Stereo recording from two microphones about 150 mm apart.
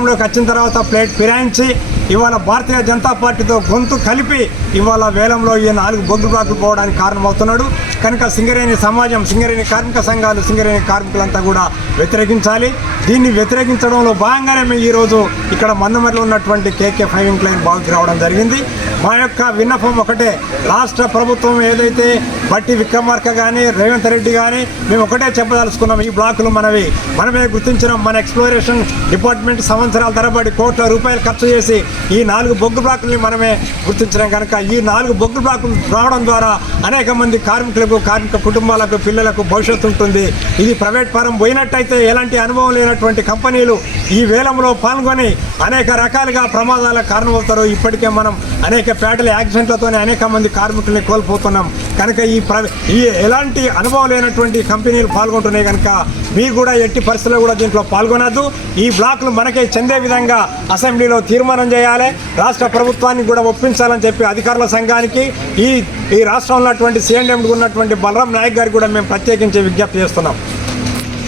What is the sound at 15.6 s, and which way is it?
Speech, 30° left (ahead or behind).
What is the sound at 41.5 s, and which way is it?
A man's voice, 40° left (ahead or behind).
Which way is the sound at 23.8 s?
30° left (ahead or behind).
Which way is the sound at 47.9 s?
30° left (ahead or behind).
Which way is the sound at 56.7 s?
40° left (ahead or behind).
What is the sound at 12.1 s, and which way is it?
A man's voice, 30° left (ahead or behind).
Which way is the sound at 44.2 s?
35° left (ahead or behind).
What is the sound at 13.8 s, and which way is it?
A man's voice, 30° left (ahead or behind).